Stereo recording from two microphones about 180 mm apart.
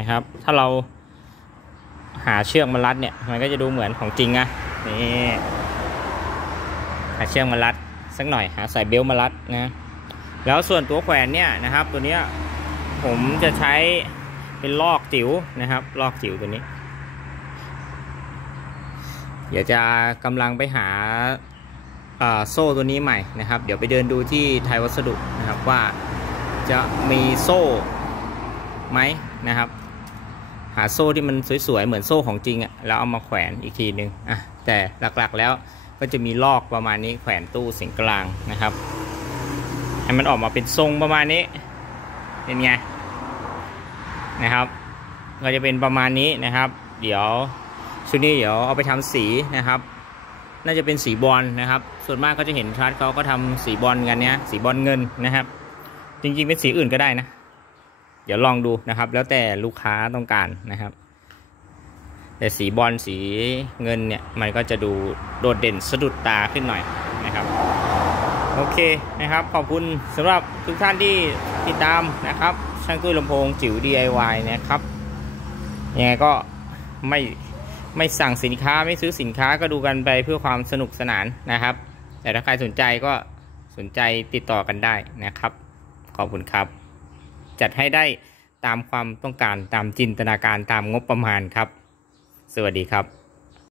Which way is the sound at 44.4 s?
5° right (ahead or behind).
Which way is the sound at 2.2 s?
5° left (ahead or behind).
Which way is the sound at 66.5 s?
10° right (ahead or behind).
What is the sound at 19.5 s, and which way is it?
Speech, 20° left (ahead or behind).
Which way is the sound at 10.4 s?
10° right (ahead or behind).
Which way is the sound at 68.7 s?
15° right (ahead or behind).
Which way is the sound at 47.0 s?
10° right (ahead or behind).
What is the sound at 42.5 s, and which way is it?
Speech, 5° right (ahead or behind).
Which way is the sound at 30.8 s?
20° left (ahead or behind).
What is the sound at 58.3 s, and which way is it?
Speech, 10° left (ahead or behind).